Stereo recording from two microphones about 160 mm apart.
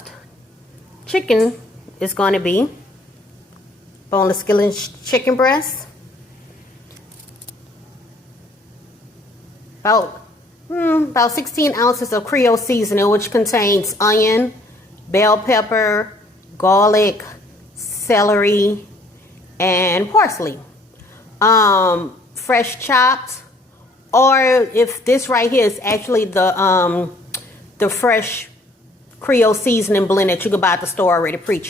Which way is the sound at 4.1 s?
20° left (ahead or behind).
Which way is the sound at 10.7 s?
10° left (ahead or behind).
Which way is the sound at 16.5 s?
15° left (ahead or behind).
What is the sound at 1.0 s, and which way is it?
A woman's voice, 5° left (ahead or behind).